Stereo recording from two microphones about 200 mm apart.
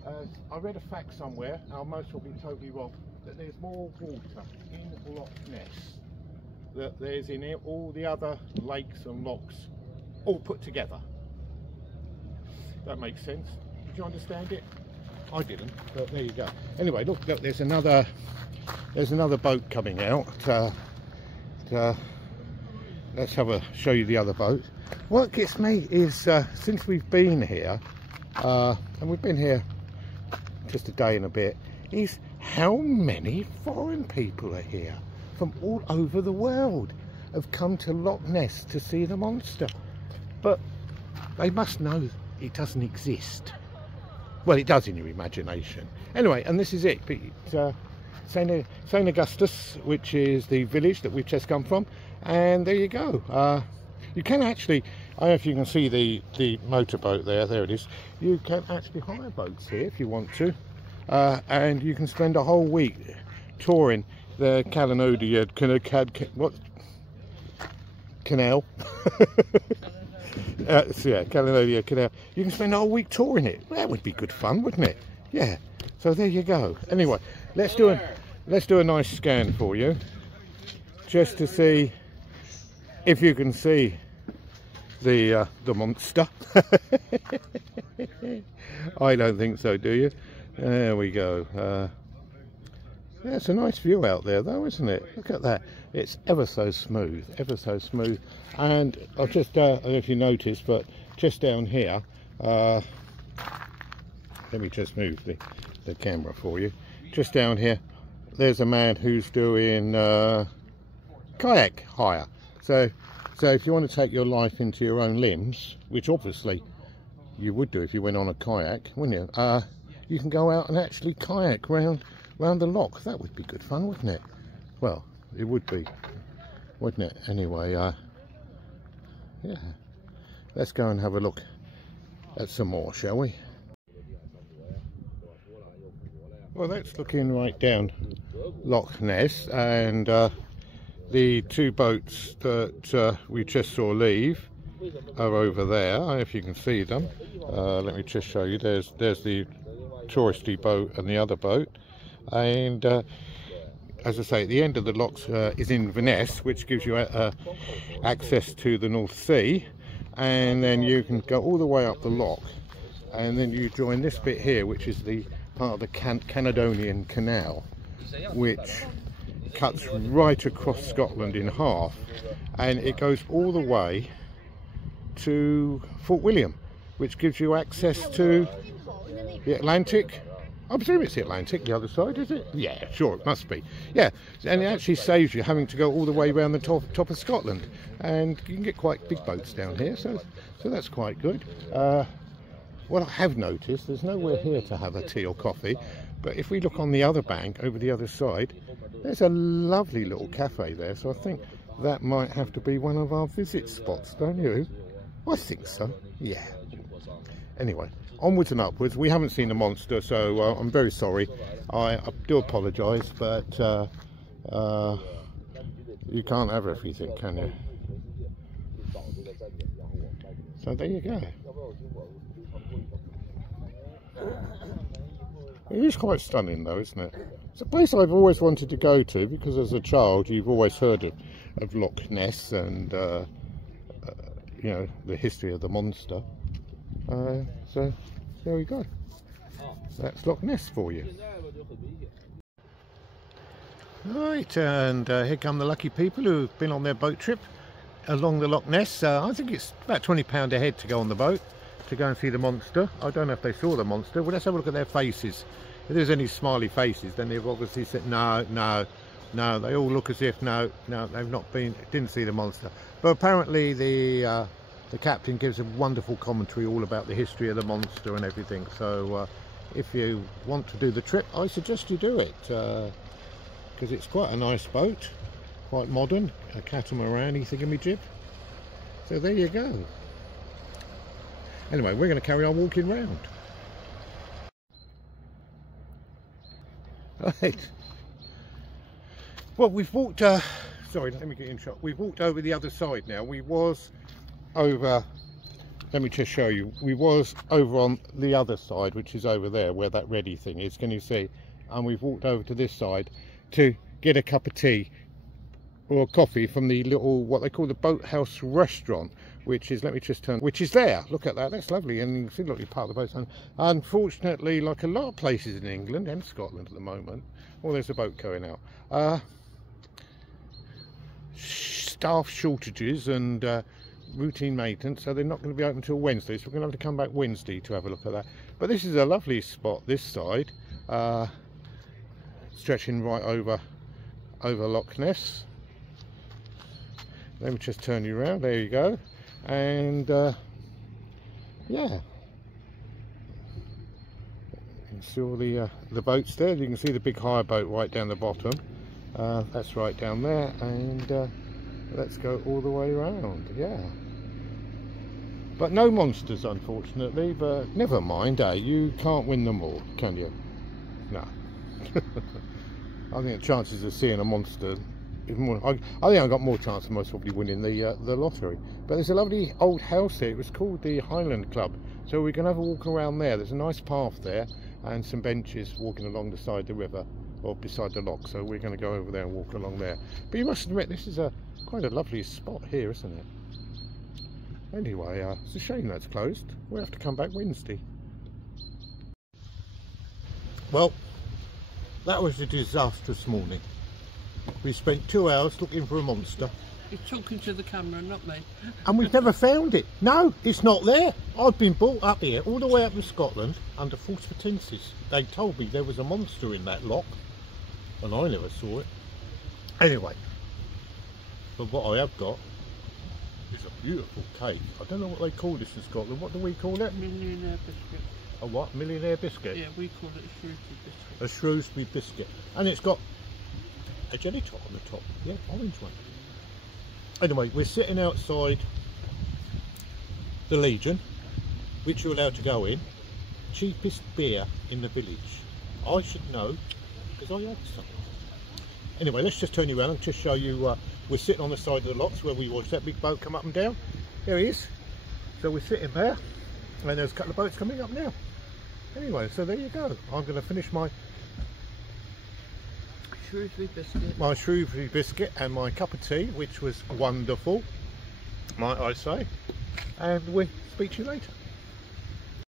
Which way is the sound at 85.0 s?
10° left (ahead or behind).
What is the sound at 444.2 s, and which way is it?
Speech, 15° right (ahead or behind).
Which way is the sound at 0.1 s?
10° right (ahead or behind).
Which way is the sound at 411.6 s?
25° left (ahead or behind).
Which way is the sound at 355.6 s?
5° left (ahead or behind).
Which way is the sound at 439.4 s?
30° left (ahead or behind).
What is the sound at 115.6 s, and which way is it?
Speech, 30° left (ahead or behind).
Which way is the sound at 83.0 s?
10° left (ahead or behind).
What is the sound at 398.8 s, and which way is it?
Speech, 15° left (ahead or behind).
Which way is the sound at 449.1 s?
10° right (ahead or behind).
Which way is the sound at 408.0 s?
25° left (ahead or behind).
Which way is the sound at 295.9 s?
35° left (ahead or behind).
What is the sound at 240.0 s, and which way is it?
Speech, 15° left (ahead or behind).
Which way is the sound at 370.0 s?
15° left (ahead or behind).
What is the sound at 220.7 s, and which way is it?
Speech, centre (ahead or behind).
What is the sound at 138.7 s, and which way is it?
Speech, 10° left (ahead or behind).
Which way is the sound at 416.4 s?
15° left (ahead or behind).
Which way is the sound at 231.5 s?
45° left (ahead or behind).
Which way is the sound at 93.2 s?
15° left (ahead or behind).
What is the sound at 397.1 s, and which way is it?
Speech, 50° right (ahead or behind).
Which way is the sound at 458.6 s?
5° right (ahead or behind).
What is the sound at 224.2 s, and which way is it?
Speech, 25° left (ahead or behind).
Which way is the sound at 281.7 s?
55° left (ahead or behind).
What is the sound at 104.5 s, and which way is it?
Speech, 35° left (ahead or behind).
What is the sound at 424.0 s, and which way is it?
Speech, 25° left (ahead or behind).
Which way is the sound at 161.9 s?
15° left (ahead or behind).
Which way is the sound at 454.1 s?
15° right (ahead or behind).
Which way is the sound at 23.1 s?
10° left (ahead or behind).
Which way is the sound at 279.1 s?
50° left (ahead or behind).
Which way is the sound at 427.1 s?
25° left (ahead or behind).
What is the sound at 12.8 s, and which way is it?
Speech, 10° right (ahead or behind).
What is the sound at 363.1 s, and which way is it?
Speech, 20° left (ahead or behind).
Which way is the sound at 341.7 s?
25° left (ahead or behind).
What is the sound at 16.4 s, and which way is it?
Speech, 20° right (ahead or behind).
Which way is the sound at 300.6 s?
35° left (ahead or behind).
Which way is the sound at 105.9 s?
30° left (ahead or behind).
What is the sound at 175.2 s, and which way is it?
Speech, 5° left (ahead or behind).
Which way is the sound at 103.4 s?
5° left (ahead or behind).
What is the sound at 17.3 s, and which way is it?
Speech, 50° right (ahead or behind).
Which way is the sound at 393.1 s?
20° left (ahead or behind).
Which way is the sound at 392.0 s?
20° left (ahead or behind).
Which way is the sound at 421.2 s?
20° left (ahead or behind).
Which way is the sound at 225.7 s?
15° left (ahead or behind).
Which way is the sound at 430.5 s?
30° left (ahead or behind).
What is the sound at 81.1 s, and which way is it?
Speech, 10° left (ahead or behind).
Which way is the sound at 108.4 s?
15° left (ahead or behind).